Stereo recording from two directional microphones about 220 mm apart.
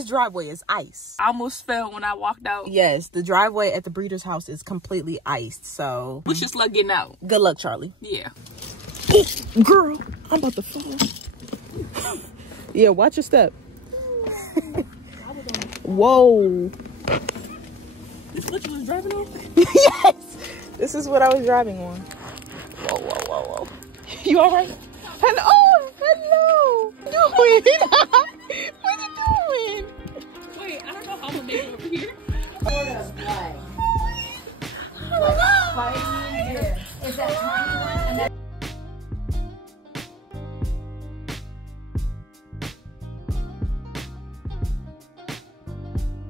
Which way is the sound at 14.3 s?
15° right (ahead or behind).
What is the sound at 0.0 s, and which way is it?
Speech, 20° right (ahead or behind).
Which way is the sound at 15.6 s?
Centre (ahead or behind).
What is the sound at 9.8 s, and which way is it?
Speech, 45° right (ahead or behind).